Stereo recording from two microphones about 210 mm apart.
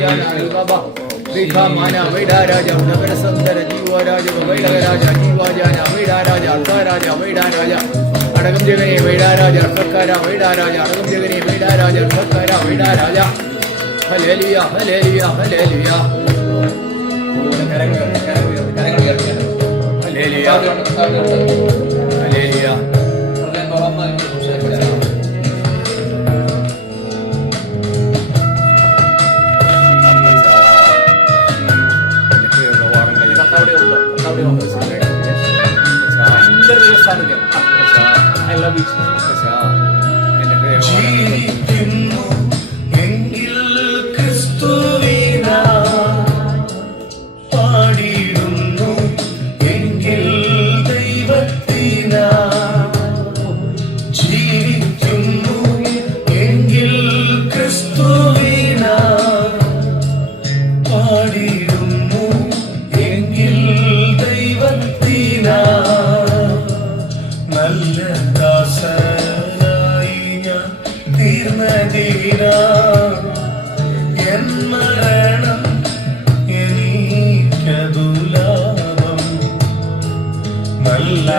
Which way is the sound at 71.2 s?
30° left (ahead or behind).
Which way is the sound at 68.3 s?
30° left (ahead or behind).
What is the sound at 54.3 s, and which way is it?
Music, 30° left (ahead or behind).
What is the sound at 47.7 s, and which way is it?
Music, 30° left (ahead or behind).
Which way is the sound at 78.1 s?
30° left (ahead or behind).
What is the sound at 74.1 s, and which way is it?
Music, 30° left (ahead or behind).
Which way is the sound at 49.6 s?
30° left (ahead or behind).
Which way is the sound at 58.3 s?
30° left (ahead or behind).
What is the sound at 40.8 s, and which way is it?
Music, 30° left (ahead or behind).